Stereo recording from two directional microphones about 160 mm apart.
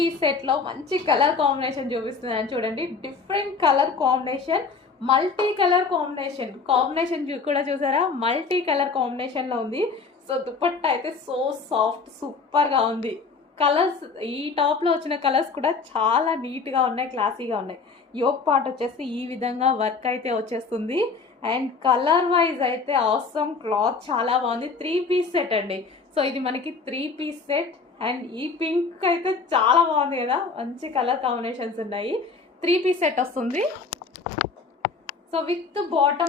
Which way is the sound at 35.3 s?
35° right (ahead or behind).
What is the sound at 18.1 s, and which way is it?
A woman's voice, 30° right (ahead or behind).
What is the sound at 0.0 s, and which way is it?
A woman's voice, 35° right (ahead or behind).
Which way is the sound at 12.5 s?
30° right (ahead or behind).